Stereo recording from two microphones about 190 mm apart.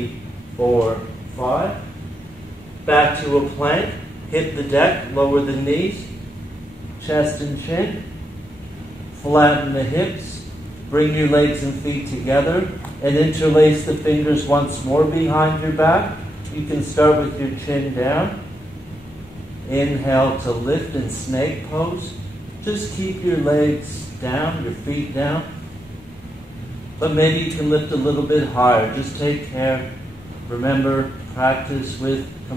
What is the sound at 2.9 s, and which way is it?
A man's voice, 10° left (ahead or behind).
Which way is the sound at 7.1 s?
15° left (ahead or behind).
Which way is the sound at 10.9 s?
15° left (ahead or behind).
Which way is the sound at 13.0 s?
10° left (ahead or behind).